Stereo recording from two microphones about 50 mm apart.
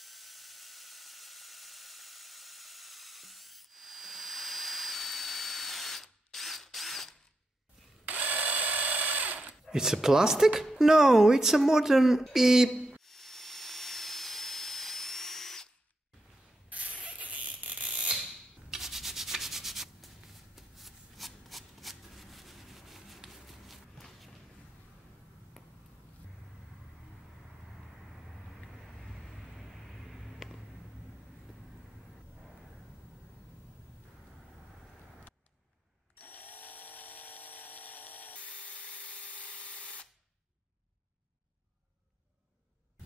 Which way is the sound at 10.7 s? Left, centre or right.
Centre.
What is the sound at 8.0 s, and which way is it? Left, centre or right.
Drill, right.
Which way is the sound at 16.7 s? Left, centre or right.
Right.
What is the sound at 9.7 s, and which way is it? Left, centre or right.
Speech, centre.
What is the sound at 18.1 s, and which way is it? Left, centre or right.
Sanding, centre.